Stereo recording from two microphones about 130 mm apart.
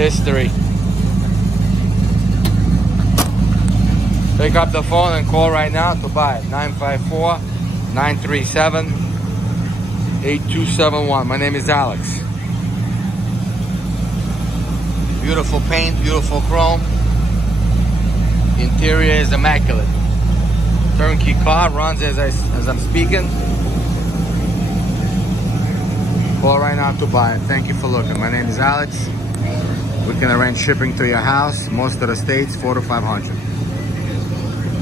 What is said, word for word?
History. Pick up the phone and call right now to buy it. nine five four, nine three seven, eight two seven one. My name is Alex. Beautiful paint, beautiful chrome. Interior is immaculate. Turnkey car, runs as, I, as I'm speaking. Call right now to buy it. Thank you for looking. My name is Alex. We can arrange shipping to your house. Most of the states, four to five hundred.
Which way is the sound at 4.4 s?
10° left (ahead or behind).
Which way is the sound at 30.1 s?
25° left (ahead or behind).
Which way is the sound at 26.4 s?
25° left (ahead or behind).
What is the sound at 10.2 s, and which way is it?
Speech, 10° left (ahead or behind).